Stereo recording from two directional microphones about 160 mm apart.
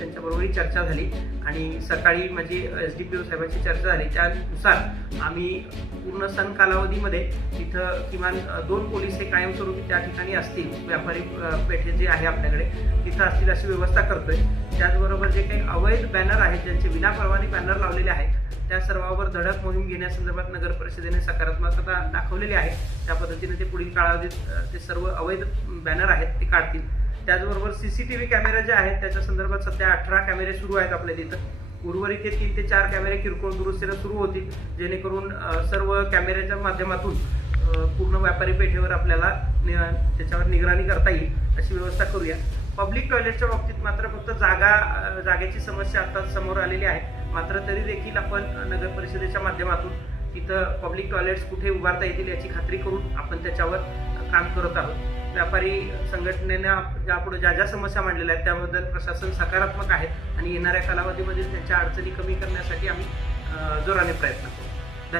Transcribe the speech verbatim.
त्यांच्याबरोबरही चर्चा झाली आणि सकाळी माझी एस डी पी ओ साहेबांची चर्चा झाली. त्यानुसार आम्ही पूर्ण सण कालावधीमध्ये तिथं किमान दोन पोलीस हे कायमस्वरूपी त्या ठिकाणी असतील, व्यापारी पेठे जे आहे आपल्याकडे तिथं असतील अशी व्यवस्था करतोय. त्याचबरोबर जे काही अवैध बॅनर आहेत, ज्यांचे विनापरवानी बॅनर लावलेले आहेत, त्या सर्वांवर धडक मोहीम घेण्यासंदर्भात नगर परिषदेने सकारात्मकता दाखवलेली आहे. त्या पद्धतीने ते पुढील काळावधीत ते सर्व अवैध बॅनर आहेत ते काढतील. त्याचबरोबर सीसीटीव्ही कॅमेरे जे आहेत त्याच्या संदर्भात सध्या अठरा कॅमेरे सुरू आहेत आपल्या तिथं. उर्वरित ते तीन ते चार कॅमेरे किरकोळ दुरुस्तीला सुरू होतील, जेणेकरून सर्व कॅमेऱ्याच्या माध्यमातून पूर्ण व्यापारी पेठेवर आपल्याला त्याच्यावर निगराणी करता येईल अशी व्यवस्था करूया. पब्लिक टॉयलेटच्या बाबतीत मात्र फक्त जागा जागेची समस्या आता समोर आलेली आहे. मात्र तरी देखील आपण नगर परिषदेच्या माध्यमातून तिथं पब्लिक टॉयलेट्स कुठे उभारता येतील याची खात्री करून आपण त्याच्यावर काम करत आहोत. व्यापारी संघटनेनं यापुढे ज्या ज्या समस्या मांडलेल्या आहेत त्याबद्दल प्रशासन सकारात्मक आहे आणि येणाऱ्या कालावधीमध्ये त्यांच्या अडचणी कमी करण्यासाठी आम्ही जोराने प्रयत्न करू.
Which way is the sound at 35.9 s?
20° left (ahead or behind).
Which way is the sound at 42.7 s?
20° left (ahead or behind).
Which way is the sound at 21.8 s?
20° left (ahead or behind).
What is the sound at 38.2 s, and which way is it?
A man's voice, 15° left (ahead or behind).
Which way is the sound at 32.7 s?
20° left (ahead or behind).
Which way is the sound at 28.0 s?
15° left (ahead or behind).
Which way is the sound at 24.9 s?
20° left (ahead or behind).